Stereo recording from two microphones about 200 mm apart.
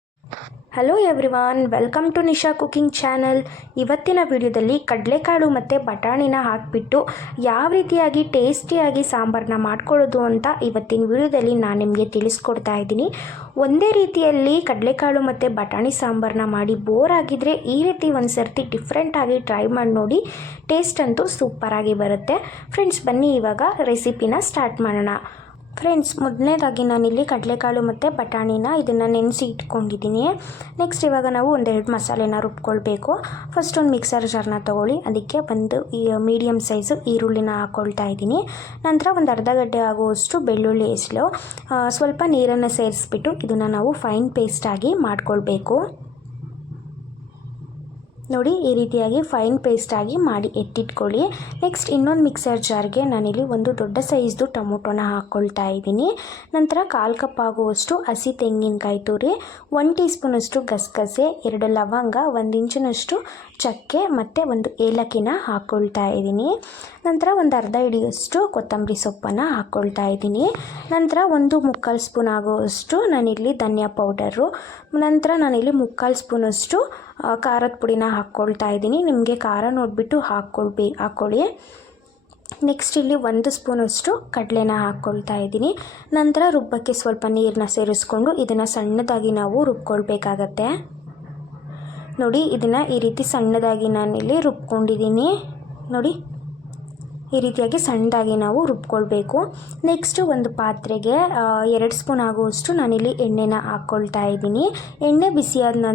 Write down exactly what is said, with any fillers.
Hello everyone, welcome to Nisha cooking channel. ಇವತ್ತಿನ ವಿಡಿಯೋದಲ್ಲಿ ಕಡಲೆಕಾಳು ಮತ್ತು ಬಟಾಣಿನ ಹಾಕಿಬಿಟ್ಟು ಯಾವ ರೀತಿಯಾಗಿ ಟೇಸ್ಟಿಯಾಗಿ ಸಾಂಬಾರನ್ನ ಮಾಡ್ಕೊಳ್ಳೋದು ಅಂತ ಇವತ್ತಿನ ವಿಡಿಯೋದಲ್ಲಿ ನಾನು ನಿಮಗೆ ತಿಳಿಸ್ಕೊಡ್ತಾ ಇದ್ದೀನಿ. ಒಂದೇ ರೀತಿಯಲ್ಲಿ ಕಡಲೆಕಾಳು ಮತ್ತು ಬಟಾಣಿ ಸಾಂಬಾರನ್ನ ಮಾಡಿ ಬೋರ್ ಆಗಿದ್ದರೆ ಈ ರೀತಿ ಒಂದು ಸರ್ತಿ ಡಿಫ್ರೆಂಟಾಗಿ ಟ್ರೈ ಮಾಡಿ ನೋಡಿ. ಟೇಸ್ಟ್ ಅಂತೂ ಸೂಪರಾಗಿ ಬರುತ್ತೆ. ಫ್ರೆಂಡ್ಸ್, ಬನ್ನಿ ಇವಾಗ ರೆಸಿಪಿನ ಸ್ಟಾರ್ಟ್ ಮಾಡೋಣ. ಫ್ರೆಂಡ್ಸ್, ಮೊದಲನೇದಾಗಿ ನಾನಿಲ್ಲಿ ಕಡಲೆಕಾಳು ಮತ್ತು ಬಟಾಣಿನ ಇದನ್ನು ನೆನೆಸಿ ಇಟ್ಕೊಂಡಿದ್ದೀನಿ. ನೆಕ್ಸ್ಟ್ ಇವಾಗ ನಾವು ಒಂದೆರಡು ಮಸಾಲೆನ ರುಬ್ಕೊಳ್ಬೇಕು. ಫಸ್ಟ್ ಒಂದು ಮಿಕ್ಸರ್ ಜಾರ್ನ ತೊಗೊಳ್ಳಿ. ಅದಕ್ಕೆ ಒಂದು ಮೀಡಿಯಮ್ ಸೈಜು ಈರುಳ್ಳಿನ ಹಾಕ್ಕೊಳ್ತಾ ಇದ್ದೀನಿ. ನಂತರ ಒಂದು ಅರ್ಧ ಗಡ್ಡೆ ಆಗುವಷ್ಟು ಬೆಳ್ಳುಳ್ಳಿ ಹೆಸಳು, ಸ್ವಲ್ಪ ನೀರನ್ನು ಸೇರಿಸ್ಬಿಟ್ಟು ಇದನ್ನು ನಾವು ಫೈನ್ ಪೇಸ್ಟಾಗಿ ಮಾಡ್ಕೊಳ್ಬೇಕು. ನೋಡಿ, ಈ ರೀತಿಯಾಗಿ ಫೈನ್ ಪೇಸ್ಟಾಗಿ ಮಾಡಿ ಎತ್ತಿಟ್ಕೊಳ್ಳಿ. ನೆಕ್ಸ್ಟ್ ಇನ್ನೊಂದು ಮಿಕ್ಸರ್ ಜಾರ್ಗೆ ನಾನಿಲ್ಲಿ ಒಂದು ದೊಡ್ಡ ಸೈಜ್ದು ಟೊಮೊಟೊನ ಹಾಕ್ಕೊಳ್ತಾ ಇದ್ದೀನಿ. ನಂತರ ಕಾಲು ಕಪ್ ಆಗುವಷ್ಟು ಹಸಿ ತೆಂಗಿನಕಾಯಿ ತುರಿ, ಒಂದು ಟೀ ಸ್ಪೂನಷ್ಟು ಗಸಗಸೆ, ಎರಡು ಲವಂಗ, ಒಂದು ಇಂಚಿನಷ್ಟು ಚಕ್ಕೆ ಮತ್ತು ಒಂದು ಏಲಕ್ಕಿನ ಹಾಕ್ಕೊಳ್ತಾ ಇದ್ದೀನಿ. ನಂತರ ಒಂದು ಅರ್ಧ ಹಿಡಿಯಷ್ಟು ಕೊತ್ತಂಬರಿ ಸೊಪ್ಪನ್ನು ಹಾಕ್ಕೊಳ್ತಾ ಇದ್ದೀನಿ. ನಂತರ ಒಂದು ಮುಕ್ಕಾಲು ಸ್ಪೂನ್ ಆಗುವಷ್ಟು ನಾನಿಲ್ಲಿ ಧನಿಯಾ ಪೌಡರು, ನಂತರ ನಾನಿಲ್ಲಿ ಮುಕ್ಕಾಲು ಸ್ಪೂನಷ್ಟು ಖಾರದ ಪುಡಿನ ಹಾಕ್ಕೊಳ್ತಾ ಇದ್ದೀನಿ. ನಿಮಗೆ ಖಾರ ನೋಡಿಬಿಟ್ಟು ಹಾಕ್ಕೊಳ್ಬೇ ಹಾಕ್ಕೊಳ್ಳಿ. ನೆಕ್ಸ್ಟ್ ಇಲ್ಲಿ ಒಂದು ಸ್ಪೂನಷ್ಟು ಕಡಲೆನ ಹಾಕ್ಕೊಳ್ತಾ ಇದ್ದೀನಿ. ನಂತರ ರುಬ್ಬಕ್ಕೆ ಸ್ವಲ್ಪ ನೀರನ್ನ ಸೇರಿಸ್ಕೊಂಡು ಇದನ್ನು ಸಣ್ಣದಾಗಿ ನಾವು ರುಬ್ಕೊಳ್ಬೇಕಾಗತ್ತೆ. ನೋಡಿ, ಇದನ್ನು ಈ ರೀತಿ ಸಣ್ಣದಾಗಿ ನಾನಿಲ್ಲಿ ರುಬ್ಕೊಂಡಿದ್ದೀನಿ. ನೋಡಿ, ಈ ರೀತಿಯಾಗಿ ಸಣ್ಣದಾಗಿ ನಾವು ರುಬ್ಕೊಳ್ಬೇಕು. ನೆಕ್ಸ್ಟು ಒಂದು ಪಾತ್ರೆಗೆ ಎರಡು ಸ್ಪೂನ್ ಆಗುವಷ್ಟು ನಾನಿಲ್ಲಿ ಎಣ್ಣೆನ ಹಾಕ್ಕೊಳ್ತಾ ಇದ್ದೀನಿ. ಎಣ್ಣೆ ಬಿಸಿಯಾದ ನಂತರ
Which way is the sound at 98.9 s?
35° left (ahead or behind).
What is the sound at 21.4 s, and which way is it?
A woman's voice, 15° left (ahead or behind).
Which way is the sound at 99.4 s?
15° left (ahead or behind).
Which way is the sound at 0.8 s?
15° left (ahead or behind).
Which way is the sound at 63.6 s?
15° left (ahead or behind).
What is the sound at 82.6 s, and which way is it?
A woman's voice, 15° left (ahead or behind).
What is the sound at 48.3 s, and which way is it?
Speech, 15° left (ahead or behind).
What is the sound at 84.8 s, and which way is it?
A woman's voice, 20° left (ahead or behind).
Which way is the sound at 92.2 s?
15° left (ahead or behind).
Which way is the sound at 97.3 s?
15° left (ahead or behind).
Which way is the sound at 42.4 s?
15° left (ahead or behind).